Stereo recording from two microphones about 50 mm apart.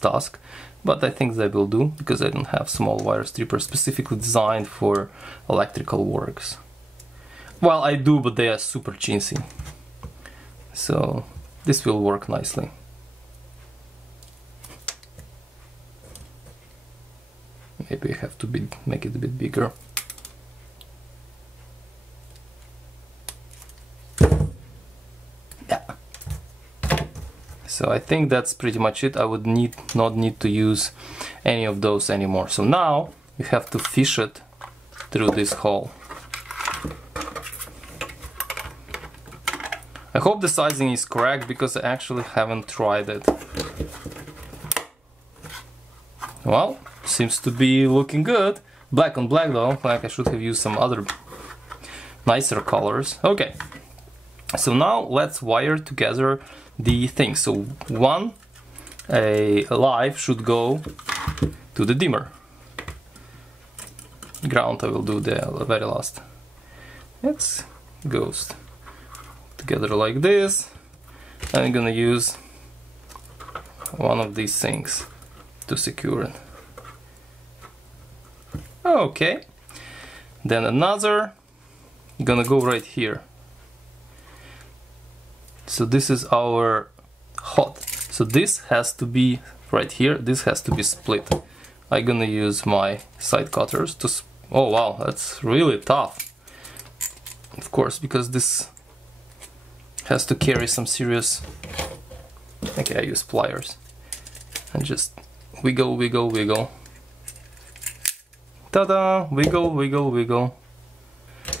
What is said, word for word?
task, but I think they will do because I don't have small wire stripper specifically designed for electrical works. Well, I do, but they are super chintzy, so this will work nicely. Maybe I have to be, make it a bit bigger. Yeah. So I think that's pretty much it. I would need not need to use any of those anymore. So now you have to fish it through this hole. I hope the sizing is correct because I actually haven't tried it. Well, seems to be looking good. Black on black though, like I should have used some other nicer colors. Okay, so now let's wire together the thing. So one a live should go to the dimmer. Ground I will do the very last. It goes together like this. I'm gonna use one of these things to secure it. Okay, then another gonna go right here. So this is our hot. So this has to be right here. This has to be split. I'm gonna use my side cutters to. Oh wow, that's really tough. Of course, because this has to carry some serious. Okay, I use pliers and just wiggle, wiggle, wiggle. Ta-da! Wiggle, wiggle, wiggle.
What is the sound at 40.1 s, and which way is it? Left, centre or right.
Speech, centre.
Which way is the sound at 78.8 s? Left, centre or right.
Centre.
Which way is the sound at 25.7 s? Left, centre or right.
Centre.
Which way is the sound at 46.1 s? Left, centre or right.
Centre.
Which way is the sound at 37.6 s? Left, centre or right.
Centre.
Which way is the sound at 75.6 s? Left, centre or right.
Centre.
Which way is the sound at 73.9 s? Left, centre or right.
Centre.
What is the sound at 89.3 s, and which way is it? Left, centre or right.
Speech, centre.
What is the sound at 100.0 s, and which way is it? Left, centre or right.
Speech, centre.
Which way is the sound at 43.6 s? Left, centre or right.
Centre.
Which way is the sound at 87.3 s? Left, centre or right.
Centre.